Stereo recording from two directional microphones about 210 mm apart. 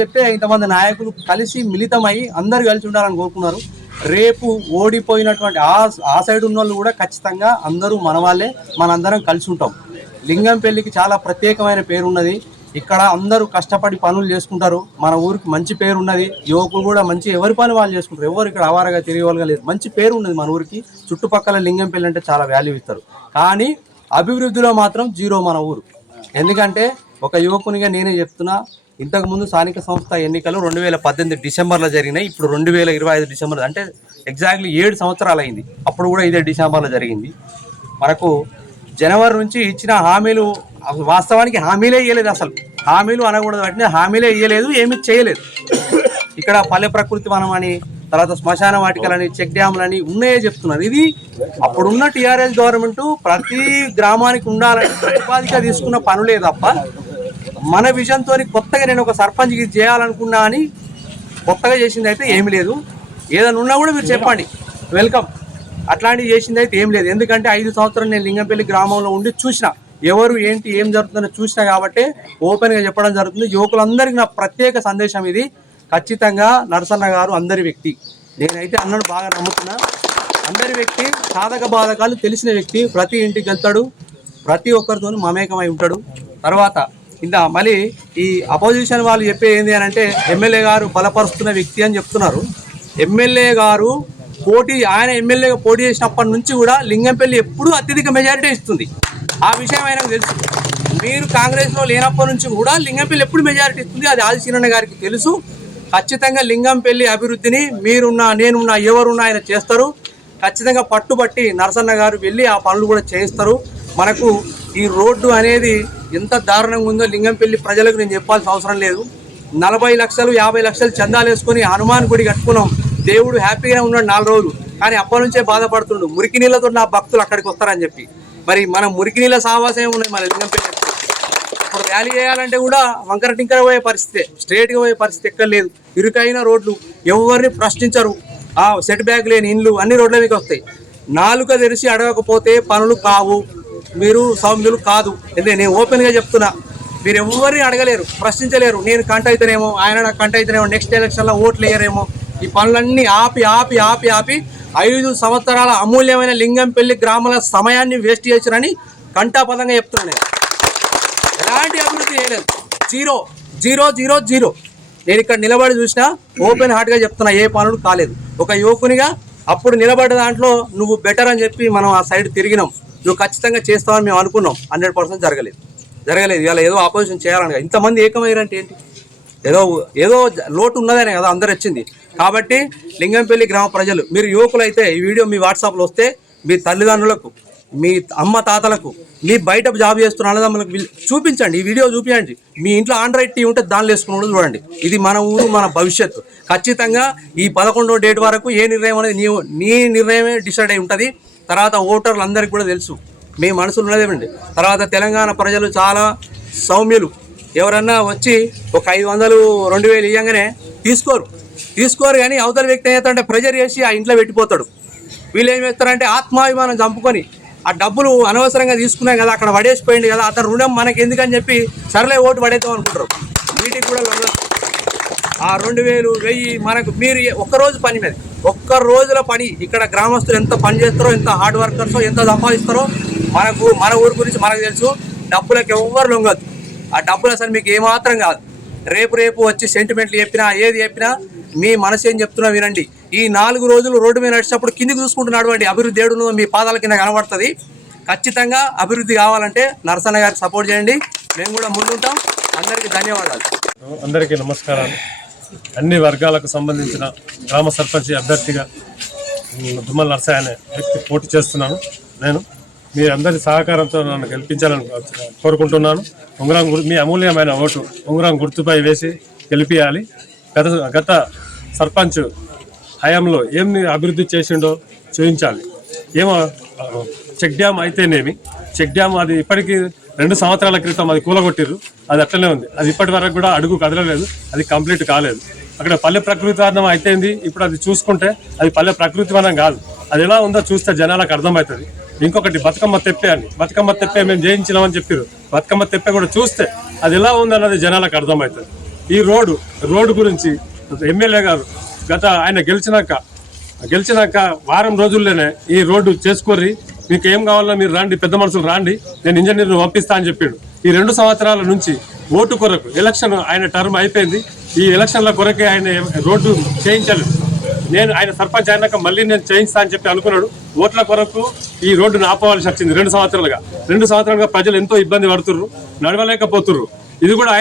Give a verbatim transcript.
చెప్తే ఇంతమంది నాయకులు కలిసి మిళితమై అందరు కలిసి ఉండాలని కోరుకున్నారు. రేపు ఓడిపోయినటువంటి ఆ ఆ సైడ్ ఉన్న వాళ్ళు కూడా ఖచ్చితంగా అందరూ మన వాళ్ళే, మనందరం కలిసి ఉంటాం. లింగంపల్లికి చాలా ప్రత్యేకమైన పేరు ఉన్నది. ఇక్కడ అందరూ కష్టపడి పనులు చేసుకుంటారు. మన ఊరికి మంచి పేరు ఉన్నది. యువకులు కూడా మంచి ఎవరి పని వాళ్ళు చేసుకుంటారు. ఎవరు ఇక్కడ ఆవారగా తిరిగేవాళ్ళగా లేదు. మంచి పేరు ఉన్నది మన ఊరికి. చుట్టుపక్కల లింగంపల్లి అంటే చాలా వాల్యూ ఇస్తారు. కానీ అభివృద్ధిలో మాత్రం జీరో మన ఊరు. ఎందుకంటే ఒక యువకునిగా నేనే చెప్తున్నా, ఇంతకుముందు స్థానిక సంస్థ ఎన్నికలు రెండు వేల పద్దెనిమిది డిసెంబర్లో జరిగినాయి. ఇప్పుడు రెండు వేల ఇరవై ఐదు డిసెంబర్ అంటే ఎగ్జాక్ట్లీ ఏడు సంవత్సరాలు అయింది. అప్పుడు కూడా ఇదే డిసెంబర్లో జరిగింది. మనకు జనవరి నుంచి ఇచ్చిన హామీలు వాస్తవానికి హామీలే ఇవ్వలేదు. అసలు హామీలు అనకూడదు, వాటిని హామీలే ఇవ్వలేదు, ఏమీ చేయలేదు. ఇక్కడ పల్లె ప్రకృతి వనం అని, తర్వాత శ్మశాన వాటికలని, చెక్ డ్యాములని ఉన్నాయే చెప్తున్నారు. ఇది అప్పుడున్న టీఆర్ఎస్ గవర్నమెంట్ ప్రతి గ్రామానికి ఉండాలని ప్రతిపాదిక తీసుకున్న పనులే తప్ప మన విజన్తో కొత్తగా నేను ఒక సర్పంచ్కి చేయాలనుకున్నా అని కొత్తగా చేసింది అయితే ఏమి లేదు. ఏదైనా ఉన్నా కూడా మీరు చెప్పండి, వెల్కమ్. అట్లాంటివి చేసింది అయితే ఏం లేదు. ఎందుకంటే ఐదు సంవత్సరాలు నేను లింగంపల్లి గ్రామంలో ఉండి చూసిన, ఎవరు ఏంటి ఏం జరుగుతుందో చూసినా కాబట్టి ఓపెన్గా చెప్పడం జరుగుతుంది. యువకులందరికీ నా ప్రత్యేక సందేశం ఇది. ఖచ్చితంగా నరసన్న గారు అందరి వ్యక్తి. నేనైతే అన్నను బాగా నమ్ముతున్నా. అందరి వ్యక్తి, సాధక బాధకాలు తెలిసిన వ్యక్తి. ప్రతి ఇంటికి వెళ్తాడు, ప్రతి ఒక్కరితో మమేకమై ఉంటాడు. తర్వాత ఇంత మళ్ళీ ఈ అపోజిషన్ వాళ్ళు చెప్పే ఏంటి అని అంటే ఎమ్మెల్యే గారు బలపరుస్తున్న వ్యక్తి అని చెప్తున్నారు. ఎమ్మెల్యే గారు పోటీ ఆయన ఎమ్మెల్యేగా పోటీ చేసినప్పటి నుంచి కూడా లింగంపల్లి ఎప్పుడూ అత్యధిక మెజారిటీ ఇస్తుంది. ఆ విషయం ఆయనకు తెలుసు. మీరు కాంగ్రెస్లో లేనప్పటి నుంచి కూడా లింగంపల్లి ఎప్పుడు మెజారిటీ ఇస్తుంది, అది ఆదిశీనన్న గారికి తెలుసు. ఖచ్చితంగా లింగంపల్లి అభివృద్ధిని మీరున్నా నేనున్నా ఎవరున్నా ఆయన చేస్తారు. ఖచ్చితంగా పట్టుబట్టి నరసన్న గారు వెళ్ళి ఆ పనులు కూడా చేయిస్తారు. మనకు ఈ రోడ్డు అనేది ఎంత దారుణంగా ఉందో లింగంపల్లి ప్రజలకు నేను చెప్పాల్సిన అవసరం లేదు. నలభై లక్షలు యాభై లక్షలు చందాలు వేసుకొని హనుమాన్ గుడి కట్టుకున్నాం. దేవుడు హ్యాపీగానే ఉన్నాడు నాలుగు రోజులు, కానీ అప్పటి నుంచే బాధపడుతుండు. మురికి నీళ్ళతో నా భక్తులు అక్కడికి వస్తారని చెప్పి. మరి మనం మురికి నీళ్ళ సావాసమే ఉన్నాయి మన లింగంపల్లి. ఇప్పుడు ర్యాలీ చేయాలంటే కూడా వంకర టింకర పోయే పరిస్థితి, స్ట్రేట్గా పోయే పరిస్థితి ఎక్కడ లేదు. ఇరుకైన రోడ్లు, ఎవరిని ప్రశ్నించరు. ఆ సెట్ బ్యాక్ లేని ఇండ్లు అన్ని రోడ్ల మీకు వస్తాయి. నాలుక తెరిచి అడగకపోతే పనులు కావు, మీరు సౌమ్యులు కాదు. ఎందుకంటే నేను ఓపెన్గా చెప్తున్నా, మీరు ఎవరిని అడగలేరు, ప్రశ్నించలేరు. నేను కంట అవుతానేమో, ఆయన నాకు కంట అవుతానేమో, నెక్స్ట్ ఎలక్షన్లో ఓట్లు వేయరేమో. ఈ పనులన్నీ ఆపి ఆపి ఆపి ఆపి ఐదు సంవత్సరాల అమూల్యమైన లింగంపల్లి గ్రామాల సమయాన్ని వేస్ట్ చేసిరని కంటాపదంగా చెప్తున్నాను. ఎలాంటి అభివృద్ధి చేయలేదు. Zero zero zero zero. నేను ఇక్కడ నిలబడి చూసినా ఓపెన్ హార్ట్గా చెప్తున్నా, ఏ పనులు కాలేదు. ఒక యువకునిగా అప్పుడు నిలబడ్డ దాంట్లో నువ్వు బెటర్ అని చెప్పి మనం ఆ సైడ్ తిరిగినాం. నువ్వు ఖచ్చితంగా చేస్తావని మేము అనుకున్నాం. హండ్రెడ్ పర్సెంట్ జరగలేదు జరగలేదు ఇవాళ ఏదో ఆపోజిషన్ చేయాలనగా ఇంతమంది ఏకమయ్యారంటే ఏంటి? ఏదో ఏదో లోటు ఉన్నదనే కదా అందరు వచ్చింది. కాబట్టి లింగంపల్లి గ్రామ ప్రజలు, మీరు యువకులైతే ఈ వీడియో మీ వాట్సాప్లో వస్తే మీ తల్లిదండ్రులకు, మీ అమ్మ తాతలకు, మీ బయట జాబ్ చేస్తున్న అన్నదమ్ములకు చూపించండి, ఈ వీడియో చూపించండి. మీ ఇంట్లో ఆండ్రాయిడ్ టీవీ ఉంటే దానిలో వేసుకుని చూడండి. ఇది మన ఊరు, మన భవిష్యత్తు. ఖచ్చితంగా ఈ పదకొండో డేట్ వరకు ఏ నిర్ణయం అనేది నీ నీ నిర్ణయమే డిసైడ్ అయి ఉంటుంది. తర్వాత ఓటర్లు అందరికీ కూడా తెలుసు మీ మనసులో ఉన్నదేమండి. తర్వాత తెలంగాణ ప్రజలు చాలా సౌమ్యులు. ఎవరన్నా వచ్చి ఒక ఐదు వందలు రెండు వేలు ఇవ్వగానే తీసుకోరు తీసుకోరు కానీ అవతల వ్యక్తి ఏమంటే ప్రెజర్ చేసి ఆ ఇంట్లో పెట్టిపోతాడు. వీళ్ళు ఏం చేస్తారంటే ఆత్మాభిమానం చంపుకొని ఆ డబ్బులు అనవసరంగా తీసుకున్నాయి కదా, అక్కడ పడేసిపోయింది కదా, అతను రుణం మనకి ఎందుకని చెప్పి సరలే ఓటు పడేద్దాం అనుకుంటారు. వీటికి కూడా ఆ రెండు వేలు వెయ్యి మనకు మీరు ఒక్కరోజు పని మీద ఒక్క రోజుల పని ఇక్కడ గ్రామస్తులు ఎంత పని చేస్తారో, ఎంత హార్డ్ వర్కర్సో, ఎంత సంపాదిస్తారో మనకు మన ఊరు గురించి మనకు తెలుసు. డబ్బులకు ఎవ్వరు లొంగదు. ఆ డబ్బులు అసలు మీకు ఏమాత్రం కాదు. రేపు రేపు వచ్చి సెంటిమెంట్లు చెప్పినా ఏది చెప్పినా మీ మనసు ఏం చెప్తున్నా వినండి. ఈ నాలుగు రోజులు రోడ్డు మీద నడిచినప్పుడు కిందికి చూసుకుంటున్నాడు అండి, అభివృద్ధి ఏడును మీ పాదాల కింద కనబడుతుంది. ఖచ్చితంగా అభివృద్ధి కావాలంటే నరసన్న గారికి సపోర్ట్ చేయండి, మేము కూడా ముందుంటాం. అందరికీ ధన్యవాదాలు. అందరికీ నమస్కారాలు. అన్ని వర్గాలకు సంబంధించిన గ్రామ సర్పంచ్ అభ్యర్థిగా దుమ్మల నరసయ్య అనే వ్యక్తి పోటీ చేస్తున్నాను. నేను మీ అందరి సహకారంతో నన్ను గెలిపించాలని కోరుకుంటున్నాను. ఉంగరం మీ అమూల్యమైన ఓటు ఉంగరం గుర్తుపై వేసి గెలిపించాలి. గత గత సర్పంచ్ హయాంలో ఏం అభివృద్ధి చేసిండో చూపించాలి. ఏమో చెక్ డ్యామ్ అయితేనేమి, చెక్ డ్యామ్ అది ఇప్పటికీ రెండు సంవత్సరాల క్రితం అది కూలగొట్టిర్రు, అది అట్లనే ఉంది. అది ఇప్పటి వరకు కూడా అడుగు కదలలేదు, అది కంప్లీట్ కాలేదు. అక్కడ పల్లె ప్రకృతి వనం అయితేంది. ఇప్పుడు అది చూసుకుంటే అది పల్లె ప్రకృతి వనం కాదు. అది ఎలా ఉందో చూస్తే జనాలకు అర్థమవుతుంది. ఇంకొకటి బతుకమ్మ తెప్పే అని, బతుకమ్మ తెప్పే మేము జయించినామని చెప్పారు. బతుకమ్మ తెప్పే కూడా చూస్తే అది ఎలా ఉందన్నది జనాలకు అర్థమవుతుంది. ఈ రోడ్డు రోడ్డు గురించి ఎమ్మెల్యే గారు గత ఆయన గెలిచినాక గెలిచినాక వారం రోజుల్లోనే ఈ రోడ్డు చేసుకోర్రి, మీకు ఏం కావాలో మీరు రాండి, పెద్ద మనుషులు రాండి, నేను ఇంజనీర్ను పంపిస్తా అని చెప్పాడు. ఈ రెండు సంవత్సరాల నుంచి ఓటు కొరకు ఎలక్షన్ ఆయన టర్మ్ అయిపోయింది. ఈ ఎలక్షన్ల కొరకే ఆయన రోడ్డు చేయించలేదు. నేను ఆయన సర్పంచ్ అయినాక మళ్ళీ నేను చేయిస్తా అని చెప్పి అనుకున్నాడు. ఓట్ల కొరకు ఈ రోడ్డును ఆపవలసి వచ్చింది. రెండు సంవత్సరాలుగా రెండు సంవత్సరాలుగా ప్రజలు ఎంతో ఇబ్బంది పడుతుర్రు, నడవలేకపోతుర్రు. ఇది కూడా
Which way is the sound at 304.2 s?
5° right (ahead or behind).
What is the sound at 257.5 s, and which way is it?
A man's voice, 5° right (ahead or behind).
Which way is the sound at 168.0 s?
Centre (ahead or behind).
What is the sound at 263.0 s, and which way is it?
A man's voice, 5° right (ahead or behind).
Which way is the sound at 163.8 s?
10° right (ahead or behind).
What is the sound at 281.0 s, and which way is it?
A man's voice, 5° right (ahead or behind).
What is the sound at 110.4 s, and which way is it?
Speech, centre (ahead or behind).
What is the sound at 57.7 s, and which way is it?
A man's voice, centre (ahead or behind).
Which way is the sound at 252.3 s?
60° right (ahead or behind).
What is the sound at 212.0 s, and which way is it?
A man's voice, centre (ahead or behind).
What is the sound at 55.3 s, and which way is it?
A man's voice, 10° right (ahead or behind).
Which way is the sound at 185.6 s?
10° right (ahead or behind).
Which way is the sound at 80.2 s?
50° right (ahead or behind).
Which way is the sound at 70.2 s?
15° right (ahead or behind).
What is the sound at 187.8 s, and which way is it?
A man's voice, centre (ahead or behind).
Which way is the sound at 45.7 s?
65° right (ahead or behind).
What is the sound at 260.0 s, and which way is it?
A man's voice, 5° right (ahead or behind).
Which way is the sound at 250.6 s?
10° right (ahead or behind).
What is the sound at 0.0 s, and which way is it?
A man's voice, 15° right (ahead or behind).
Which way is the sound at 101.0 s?
Centre (ahead or behind).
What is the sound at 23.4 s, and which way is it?
A man's voice, 15° right (ahead or behind).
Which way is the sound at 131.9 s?
Centre (ahead or behind).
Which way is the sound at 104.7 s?
10° right (ahead or behind).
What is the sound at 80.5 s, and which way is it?
Speech, 60° right (ahead or behind).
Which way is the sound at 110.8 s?
10° right (ahead or behind).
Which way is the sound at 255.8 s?
5° right (ahead or behind).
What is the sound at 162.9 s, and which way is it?
Speech, 10° right (ahead or behind).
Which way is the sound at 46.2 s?
15° right (ahead or behind).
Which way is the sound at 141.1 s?
Centre (ahead or behind).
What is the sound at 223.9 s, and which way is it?
Speech, 55° right (ahead or behind).